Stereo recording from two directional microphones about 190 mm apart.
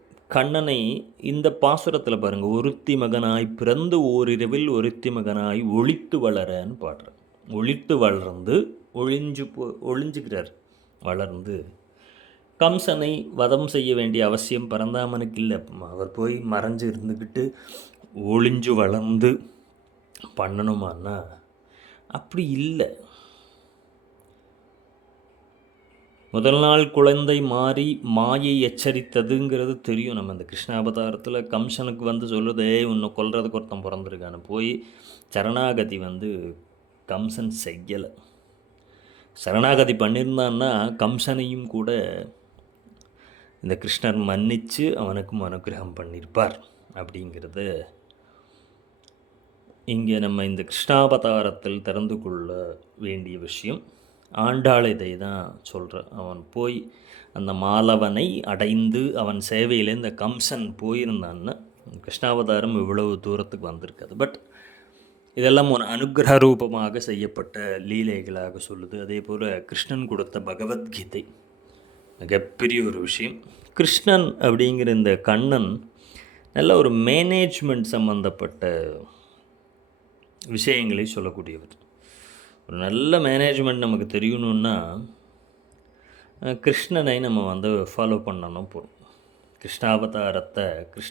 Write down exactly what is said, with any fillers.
கண்ணனை இந்த பாசுரத்தில் பாருங்கள், ஒருத்தி மகனாய் பிறந்து ஓரிரவில் ஒருத்தி மகனாய் ஒளித்து வளரன்னு பாடுறேன். ஒளித்து வளர்ந்து ஒளிஞ்சு போ ஒளிஞ்சுக்கிறார் வளர்ந்து. கம்சனை வதம் செய்ய வேண்டிய அவசியம் பரந்தாமனுக்கு இல்லை. அவர் போய் மறைஞ்சு இருந்துக்கிட்டு ஒளிஞ்சு வளர்ந்து பண்ணணுமான்னா அப்படி இல்லை. முதல் நாள் குழந்தை மாறி மாயை எச்சரித்ததுங்கிறது தெரியும். நம்ம இந்த கிருஷ்ணாவதாரத்தில் கம்சனுக்கு வந்து சொல்லுதே, உன்னை கொல்றதுக்கு ஒருத்தன் பிறந்திருக்கான்னு போய் சரணாகதி வந்து கம்சன் செய்யலை. சரணாகதி பண்ணியிருந்தான்னா கம்சனையும் கூட இந்த கிருஷ்ணர் மன்னித்து அவனுக்கும் அனுகிரகம் பண்ணியிருப்பார். அப்படிங்கிறது இங்கே நம்ம இந்த கிருஷ்ணாவதாரத்தில் தெரிந்து கொள்ள வேண்டிய விஷயம். ஆண்டாள் இதை தான் சொல்கிறான். அவன் போய் அந்த மாலவனை அடைந்து அவன் சேவையில் இந்த கம்சன் போயிருந்தான்னா கிருஷ்ணாவதாரம் இவ்வளவு தூரத்துக்கு வந்திருக்காது. பட் இதெல்லாம் ஒரு அனுகிரக ரூபமாக செய்யப்பட்ட லீலைகளாக சொல்லுது. அதே போல் கிருஷ்ணன் கொடுத்த பகவத்கீதை மிகப்பெரிய ஒரு விஷயம். கிருஷ்ணன் அப்படிங்கிற இந்த கண்ணன் நல்ல ஒரு மேனேஜ்மெண்ட் சம்பந்தப்பட்ட விஷயங்களை சொல்லக்கூடியவர். ஒரு நல்ல மேனேஜ்மெண்ட் நமக்கு தெரியணுன்னா கிருஷ்ணனை நம்ம வந்து ஃபாலோ பண்ணணும் போகிறோம். கிருஷ்ணாவதாரத்தை கிருஷ்ண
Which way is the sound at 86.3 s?
40° right (ahead or behind).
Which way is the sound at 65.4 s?
35° right (ahead or behind).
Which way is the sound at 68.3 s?
40° right (ahead or behind).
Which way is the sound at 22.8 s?
25° right (ahead or behind).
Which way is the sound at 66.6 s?
45° right (ahead or behind).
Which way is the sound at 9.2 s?
10° right (ahead or behind).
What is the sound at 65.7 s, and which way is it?
Speech, 50° right (ahead or behind).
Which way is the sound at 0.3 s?
35° right (ahead or behind).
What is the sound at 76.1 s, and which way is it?
Speech, 40° right (ahead or behind).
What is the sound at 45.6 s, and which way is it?
Speech, 40° right (ahead or behind).